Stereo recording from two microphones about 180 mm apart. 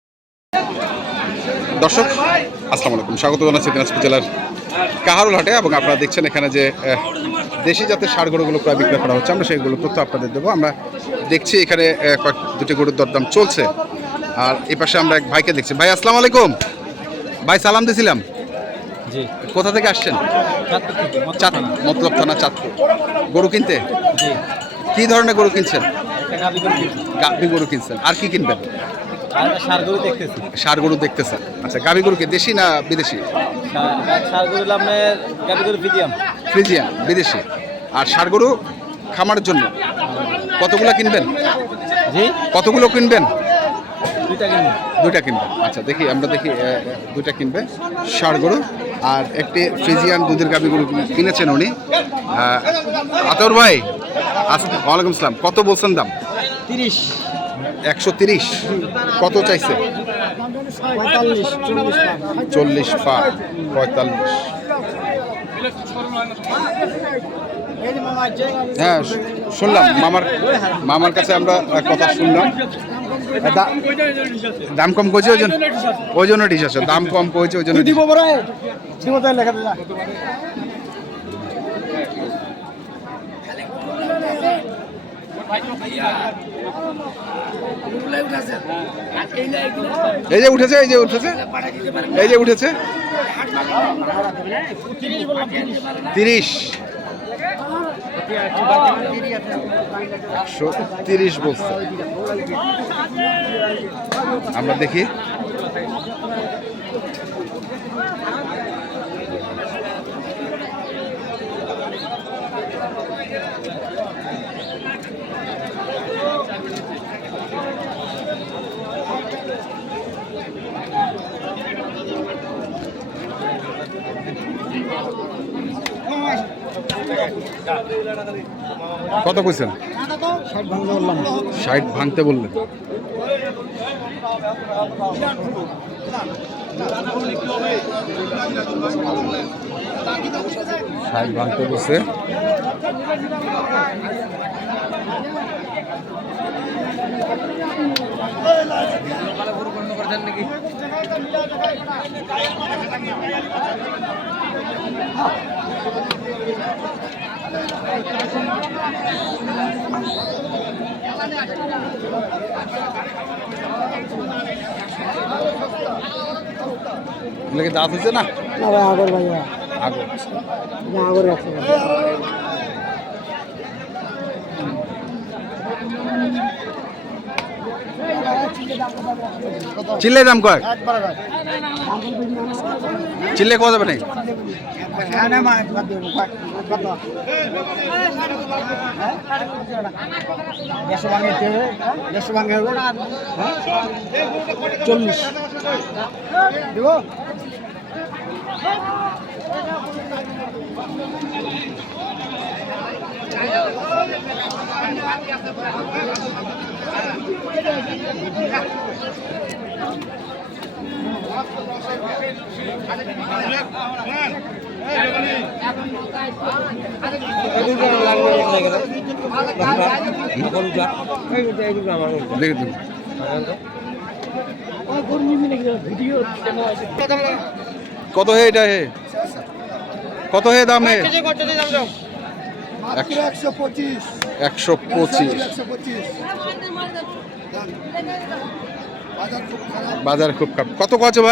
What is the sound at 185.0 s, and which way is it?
Speech, 65° right (ahead or behind).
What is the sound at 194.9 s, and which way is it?
A man's voice, 20° right (ahead or behind).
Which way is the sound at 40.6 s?
Centre (ahead or behind).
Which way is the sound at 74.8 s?
10° right (ahead or behind).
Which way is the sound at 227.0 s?
70° right (ahead or behind).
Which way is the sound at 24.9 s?
Centre (ahead or behind).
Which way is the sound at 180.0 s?
10° right (ahead or behind).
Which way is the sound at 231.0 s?
45° right (ahead or behind).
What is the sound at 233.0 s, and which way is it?
A man's voice, centre (ahead or behind).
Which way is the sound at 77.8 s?
30° left (ahead or behind).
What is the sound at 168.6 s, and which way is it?
Speech, 25° left (ahead or behind).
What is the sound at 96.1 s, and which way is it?
A man's voice, centre (ahead or behind).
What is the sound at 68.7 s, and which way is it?
A man's voice, centre (ahead or behind).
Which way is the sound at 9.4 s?
10° right (ahead or behind).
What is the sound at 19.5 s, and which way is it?
A man's voice, 5° right (ahead or behind).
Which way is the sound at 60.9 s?
25° left (ahead or behind).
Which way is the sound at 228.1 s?
Centre (ahead or behind).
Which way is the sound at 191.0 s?
30° right (ahead or behind).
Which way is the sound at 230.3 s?
Centre (ahead or behind).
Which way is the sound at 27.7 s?
Centre (ahead or behind).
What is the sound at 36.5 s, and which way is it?
A man's voice, centre (ahead or behind).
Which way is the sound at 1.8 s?
5° right (ahead or behind).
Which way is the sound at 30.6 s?
Centre (ahead or behind).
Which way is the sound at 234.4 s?
Centre (ahead or behind).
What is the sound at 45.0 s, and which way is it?
Speech, 5° right (ahead or behind).